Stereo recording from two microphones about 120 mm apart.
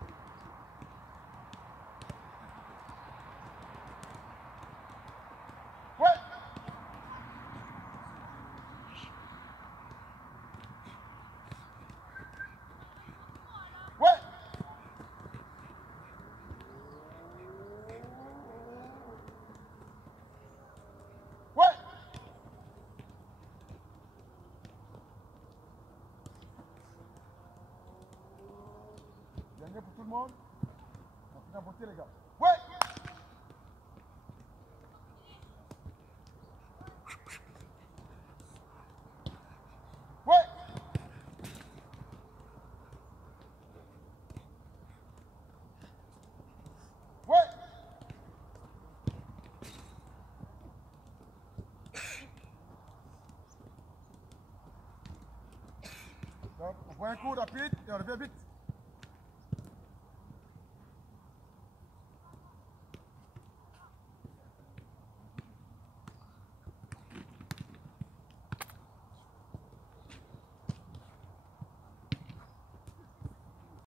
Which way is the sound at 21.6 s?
20° right (ahead or behind).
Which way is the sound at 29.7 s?
20° right (ahead or behind).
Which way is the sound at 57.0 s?
20° right (ahead or behind).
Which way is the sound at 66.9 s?
5° right (ahead or behind).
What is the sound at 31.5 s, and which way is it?
Whip, 20° right (ahead or behind).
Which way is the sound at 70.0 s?
5° left (ahead or behind).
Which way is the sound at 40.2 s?
20° right (ahead or behind).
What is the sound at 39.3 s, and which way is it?
Finger snapping, 40° right (ahead or behind).